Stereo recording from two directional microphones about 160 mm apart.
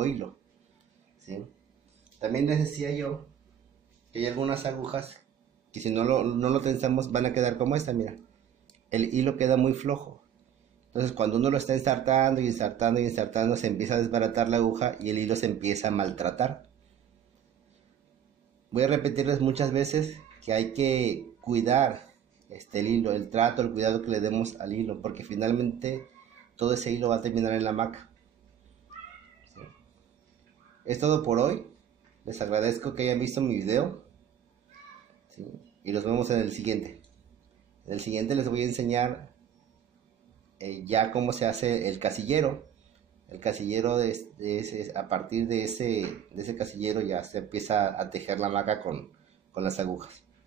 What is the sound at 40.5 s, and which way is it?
Speech, 40° right (ahead or behind).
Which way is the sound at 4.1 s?
35° right (ahead or behind).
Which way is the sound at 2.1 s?
45° right (ahead or behind).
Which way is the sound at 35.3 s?
45° right (ahead or behind).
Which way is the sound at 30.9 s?
45° right (ahead or behind).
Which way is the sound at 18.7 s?
40° right (ahead or behind).